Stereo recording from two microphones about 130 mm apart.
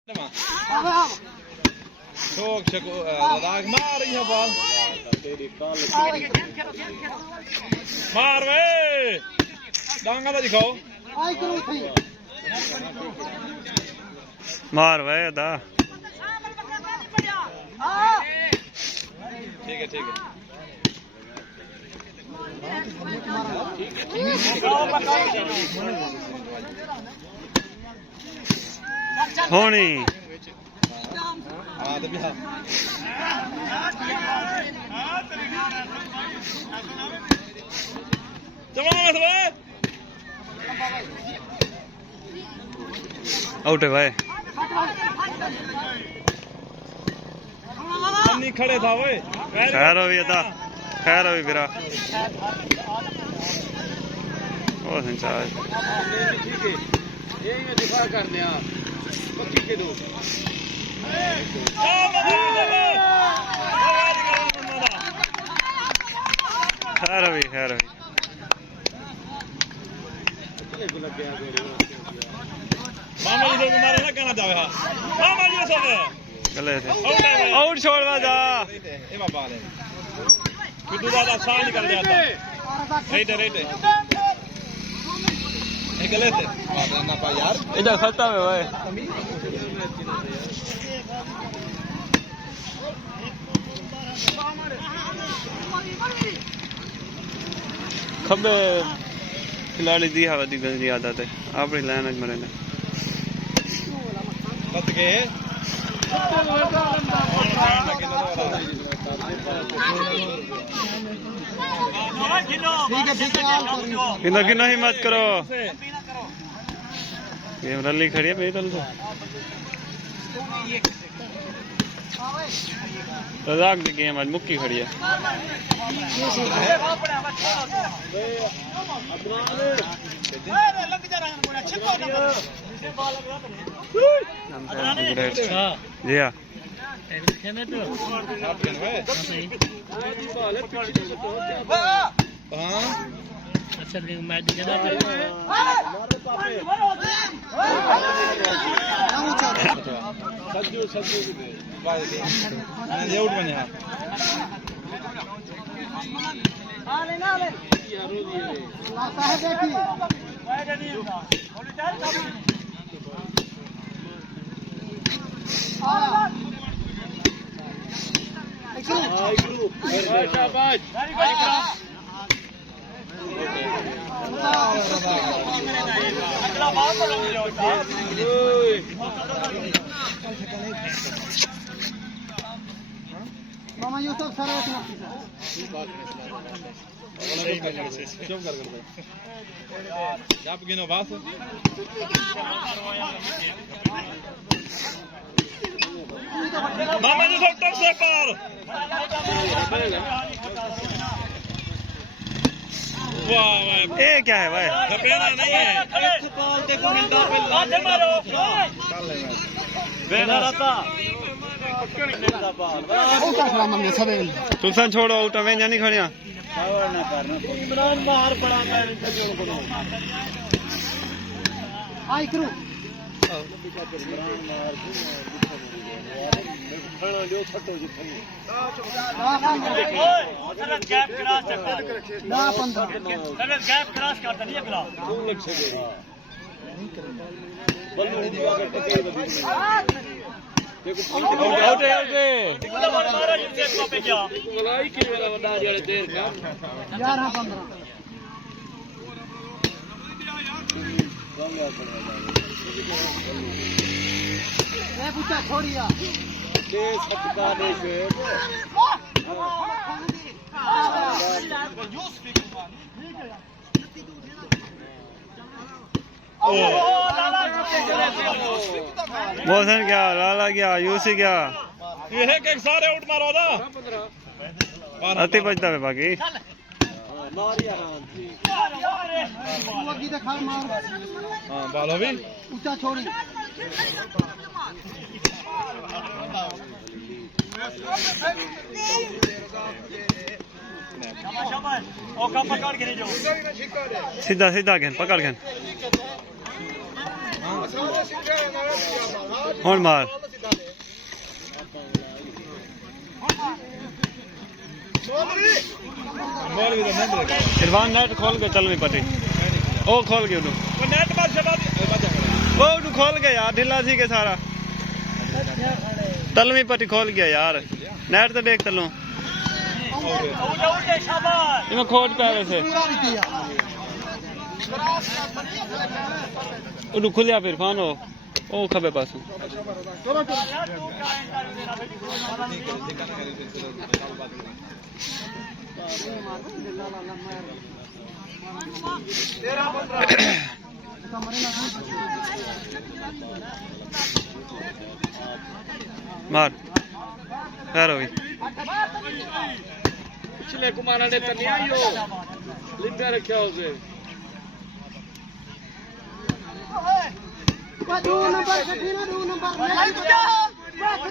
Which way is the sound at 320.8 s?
20° right (ahead or behind).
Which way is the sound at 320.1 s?
Centre (ahead or behind).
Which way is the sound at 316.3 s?
35° right (ahead or behind).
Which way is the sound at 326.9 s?
50° right (ahead or behind).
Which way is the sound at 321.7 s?
50° right (ahead or behind).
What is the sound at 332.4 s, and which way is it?
Speech, 5° right (ahead or behind).